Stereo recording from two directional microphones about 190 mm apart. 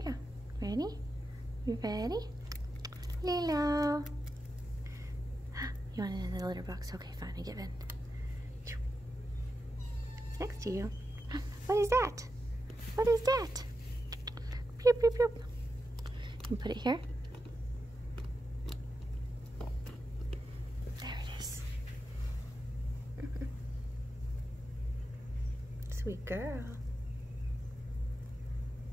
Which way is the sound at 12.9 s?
20° right (ahead or behind).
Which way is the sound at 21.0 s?
25° right (ahead or behind).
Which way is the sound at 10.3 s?
15° right (ahead or behind).